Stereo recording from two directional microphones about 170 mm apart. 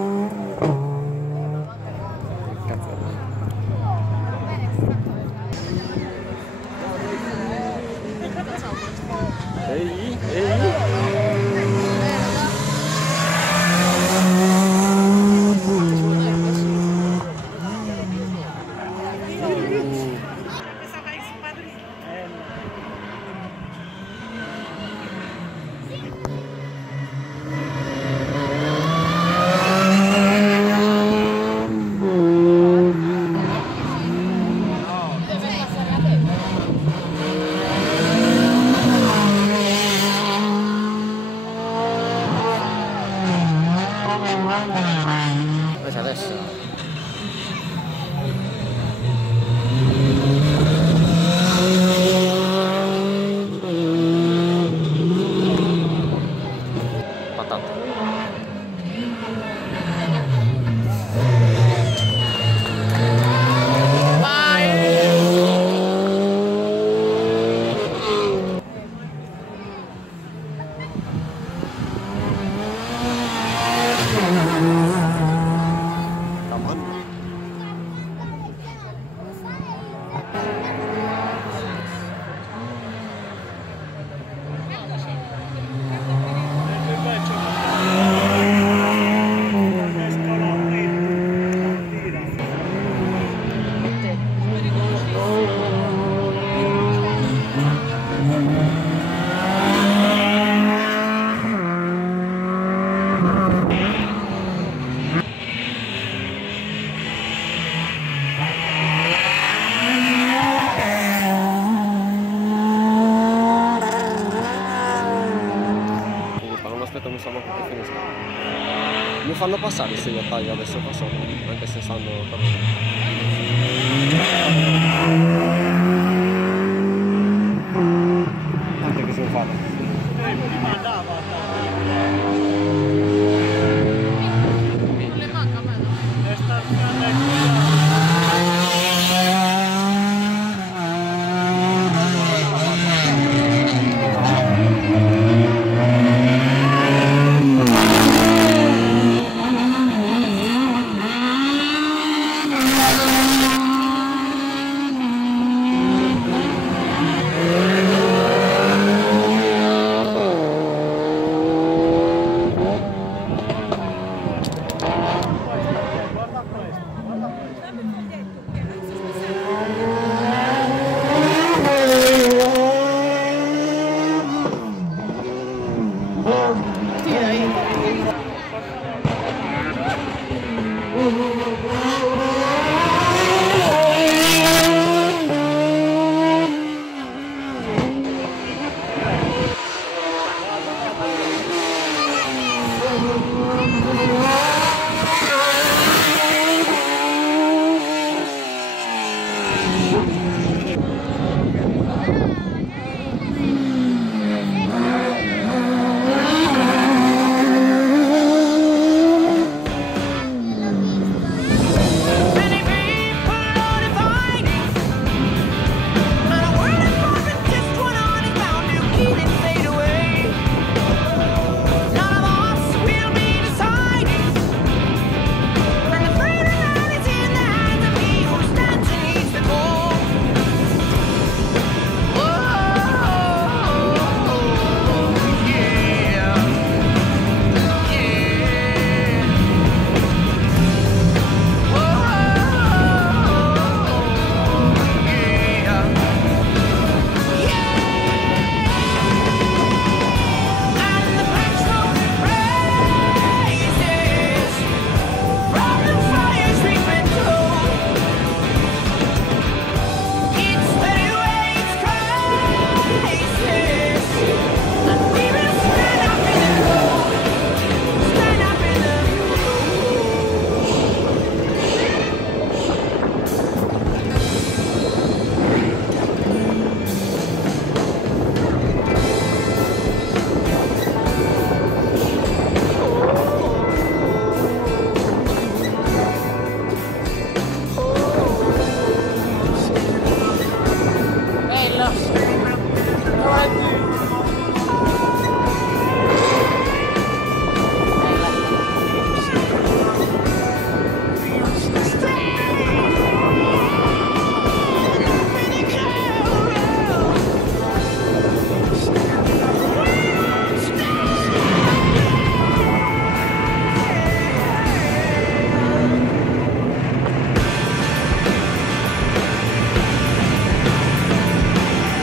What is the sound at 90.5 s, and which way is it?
Vehicle, 30° right (ahead or behind).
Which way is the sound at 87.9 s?
5° right (ahead or behind).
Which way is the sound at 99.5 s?
Centre (ahead or behind).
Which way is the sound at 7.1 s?
Centre (ahead or behind).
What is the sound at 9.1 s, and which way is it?
Vehicle, centre (ahead or behind).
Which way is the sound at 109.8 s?
Centre (ahead or behind).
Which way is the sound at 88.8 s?
25° right (ahead or behind).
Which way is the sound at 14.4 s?
5° right (ahead or behind).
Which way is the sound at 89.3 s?
35° right (ahead or behind).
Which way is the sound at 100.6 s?
15° right (ahead or behind).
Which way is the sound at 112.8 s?
25° right (ahead or behind).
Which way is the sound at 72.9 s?
Centre (ahead or behind).